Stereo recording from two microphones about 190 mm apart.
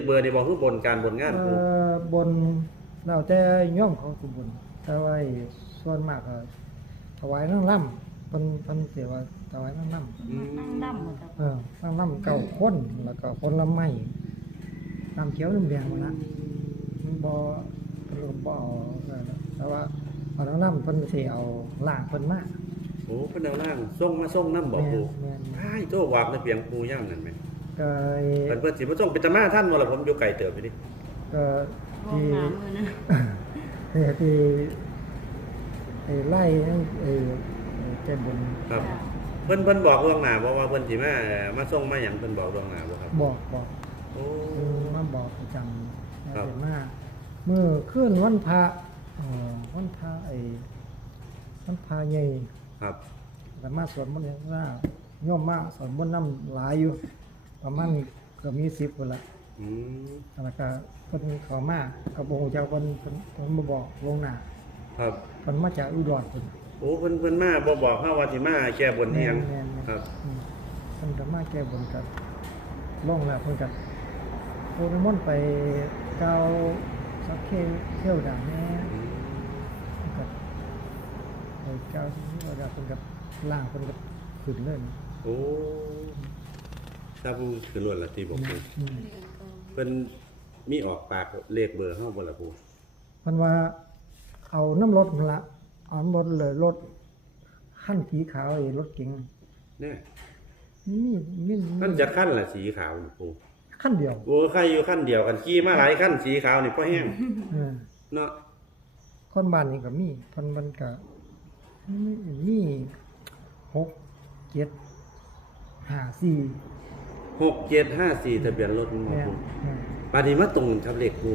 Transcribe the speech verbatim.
เบอร์ในบอกคือบนการบนงานปูบนเราแต่ย่อมเขาคือบนแต่ว่าส่วนมากถวายนั่งล่ำเป็นเป็นเสียว่าถวายนั่งล่ำนั่งล่ำเออนั่งล่ำเก่าข้นแล้วก็คนละไม้น้ำเขียวน้ำแดงมันนะมันบ่เป็นบ่อแต่ว่าพอนั่งล่ำเป็นเสียเอาล่างเป็นมากโอ้เป็นเอาล่างส่งมาส่งน้ำบ่อปูใช่โจ้วากในเปียงปูย่างนั่นไหมก็เป็นเพื่อนสิมาส่งเป็นตามาท่านว่าเราผมอยู่ไก่เติบไปดิก็ที่ที่ไล่ไอ้เจ้าบุญครับเพิ่นเพิ่นบอกเรื่องหนาบอกว่าเพิ่นสิมามาส่งมาอย่างเพิ่นบอกเรื่องหนาบ่ครับบอกบอกโอ้มาบอกประจำครับมาเมื่อคืนวันพระวันพระไอ้วันพระใหญ่ครับแต่มาสวดมนต์อย่างว่าโยมมาสวดมนต์น้ำหลายอยู่ประมาณเกือบมีสิบคนละอืมแล้วก็เพิ่นขอมากกระโปรงเจ้าคนเพิ่นเพิ่นมาบอกลงหน้าครับเพิ่นมาจากอุดรเพิ่นโอ้เพิ่นเพิ่นมาบ่บอกเฮาว่าสิมาแก้บนเฮียงครับเพิ่นก็มาแก้บนกับลงแล้วเพิ่นก็โอนมนต์ไปเกาสักเคเที่ยวดังแน่ก็ไปเกาที่ว่าเพิ่นก็ล่างเพิ่นก็ขึ้นเลยโอ้ถ้าผู้ขึ้นรถละที่บอกเพิ่นเพิ่นมีออกปากเลขเบอร์เฮาบ่ล่ะผู้เพิ่นว่าเอาน้ำรถมาละเอาน้ำรถเลยรถขั้นสีขาวไอ้รถเก๋งเนี่ยนี่นี่ขั้นจะขั้นละสีขาวปูขั้นเดียวโอ้ใครอยู่ขั้นเดียวกันขี่มาหลายขั้นสีขาวนี่พอแห้งเนาะคนบ้านนี่ก็มีพันมันก็มีหกเจ็ดห้าสี่หกเจ็ดห้าสี่ทะเบียนรถมันปูปาดีมาตรงกับเลขปู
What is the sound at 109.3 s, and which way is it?
Speech, 55° right (ahead or behind).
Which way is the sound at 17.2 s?
55° right (ahead or behind).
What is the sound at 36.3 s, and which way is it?
A man's voice, 55° right (ahead or behind).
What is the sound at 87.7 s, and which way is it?
Speech, 45° right (ahead or behind).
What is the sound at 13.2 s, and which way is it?
Speech, 55° right (ahead or behind).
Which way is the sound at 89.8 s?
45° right (ahead or behind).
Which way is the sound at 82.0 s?
55° right (ahead or behind).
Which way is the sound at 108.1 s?
50° right (ahead or behind).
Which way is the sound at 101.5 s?
55° right (ahead or behind).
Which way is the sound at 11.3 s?
60° right (ahead or behind).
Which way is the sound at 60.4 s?
60° right (ahead or behind).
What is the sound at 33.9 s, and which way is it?
A man's voice, 55° right (ahead or behind).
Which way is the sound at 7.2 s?
55° right (ahead or behind).